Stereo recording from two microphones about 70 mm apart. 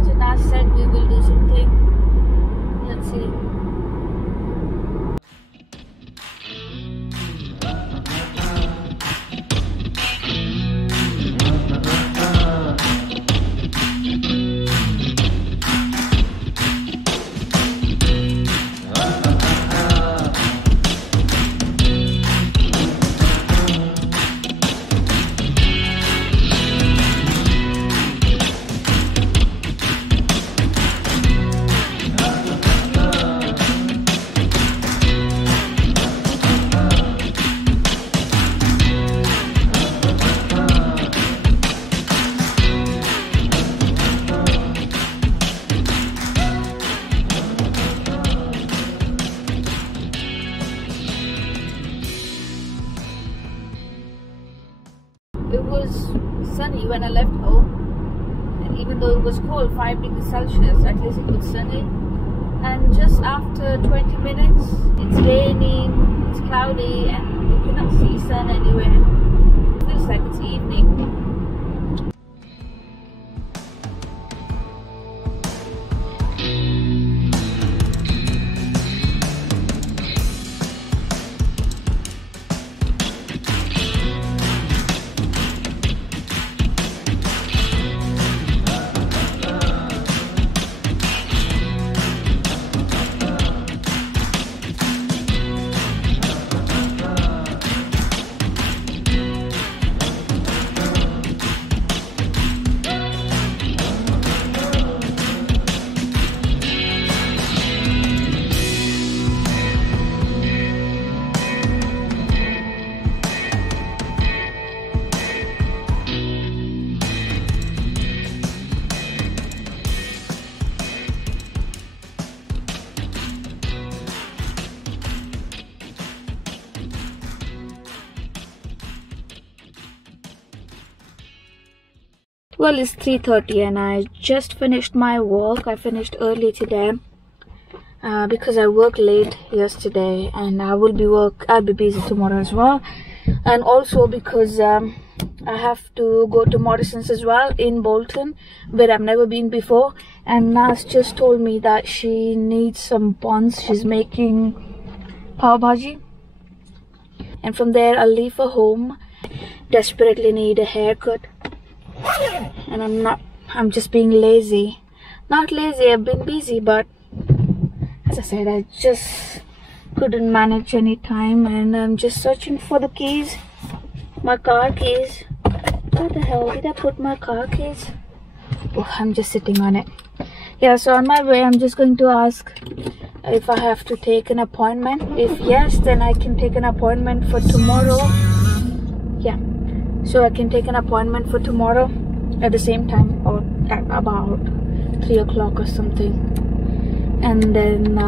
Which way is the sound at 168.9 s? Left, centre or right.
Centre.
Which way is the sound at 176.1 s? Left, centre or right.
Centre.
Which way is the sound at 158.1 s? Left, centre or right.
Centre.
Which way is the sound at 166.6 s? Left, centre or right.
Centre.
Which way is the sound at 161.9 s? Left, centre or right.
Centre.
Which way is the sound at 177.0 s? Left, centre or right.
Centre.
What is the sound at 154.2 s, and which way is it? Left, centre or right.
Speech, right.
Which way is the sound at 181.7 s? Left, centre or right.
Centre.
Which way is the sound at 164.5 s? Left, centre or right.
Centre.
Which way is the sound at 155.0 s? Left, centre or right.
Right.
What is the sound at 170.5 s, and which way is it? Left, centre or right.
Speech, right.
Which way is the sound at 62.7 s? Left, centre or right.
Left.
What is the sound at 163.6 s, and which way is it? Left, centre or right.
Speech, right.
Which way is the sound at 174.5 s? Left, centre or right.
Centre.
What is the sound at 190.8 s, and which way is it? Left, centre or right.
Speech, centre.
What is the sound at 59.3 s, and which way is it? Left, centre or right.
Speech, left.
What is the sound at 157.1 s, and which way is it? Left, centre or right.
A woman's voice, centre.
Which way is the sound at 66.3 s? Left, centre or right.
Left.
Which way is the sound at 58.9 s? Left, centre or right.
Left.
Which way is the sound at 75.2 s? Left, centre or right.
Centre.